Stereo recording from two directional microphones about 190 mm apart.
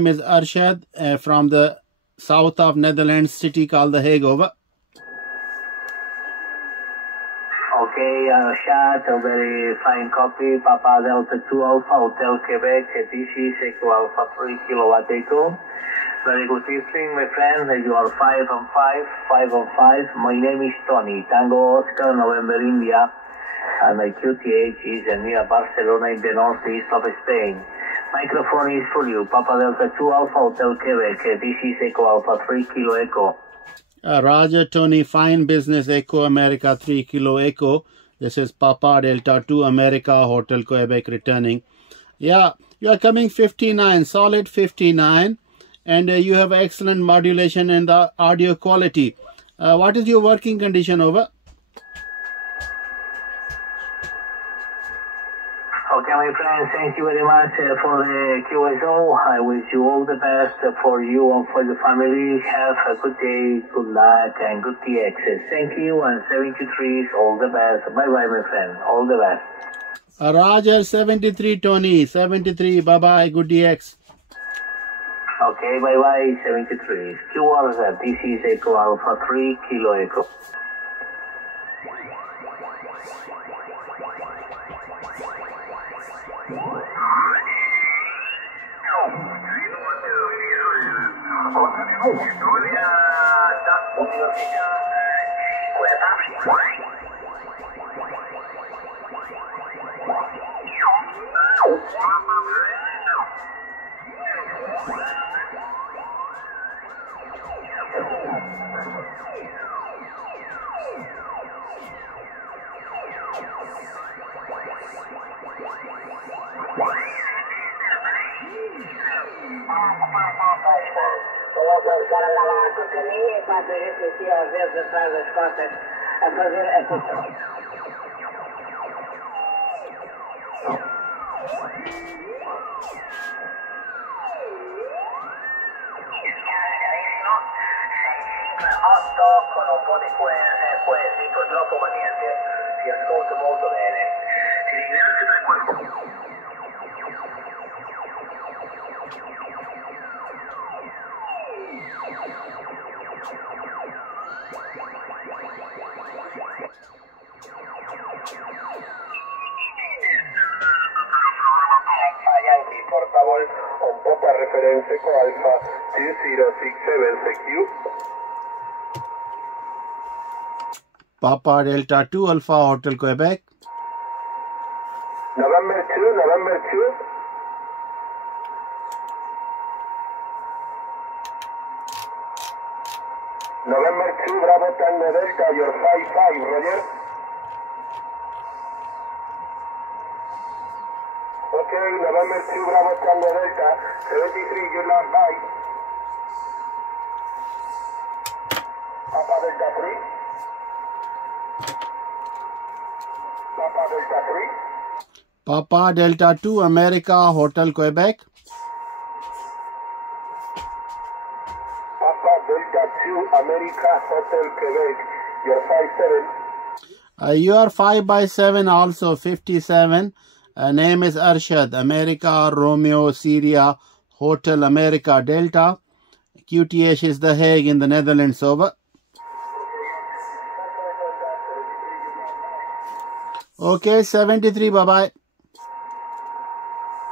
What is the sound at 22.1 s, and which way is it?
Speech, 15° right (ahead or behind).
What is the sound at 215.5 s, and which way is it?
Speech, 20° right (ahead or behind).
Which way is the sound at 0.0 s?
30° right (ahead or behind).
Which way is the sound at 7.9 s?
10° right (ahead or behind).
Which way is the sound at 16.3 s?
15° right (ahead or behind).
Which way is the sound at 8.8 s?
20° right (ahead or behind).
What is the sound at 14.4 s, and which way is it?
Speech, 15° right (ahead or behind).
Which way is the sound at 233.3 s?
20° right (ahead or behind).